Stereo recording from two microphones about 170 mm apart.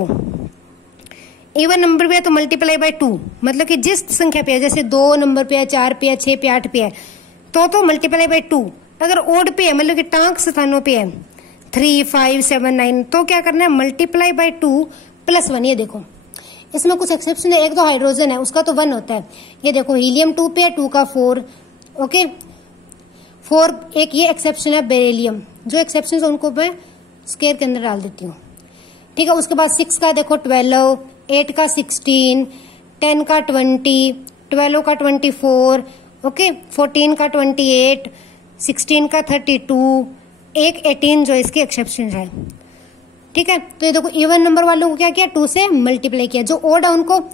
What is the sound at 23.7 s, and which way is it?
A woman's voice, 30° left (ahead or behind).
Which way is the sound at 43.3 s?
40° left (ahead or behind).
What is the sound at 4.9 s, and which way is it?
A woman's voice, 25° left (ahead or behind).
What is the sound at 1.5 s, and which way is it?
A woman's voice, 50° left (ahead or behind).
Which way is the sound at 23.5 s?
25° left (ahead or behind).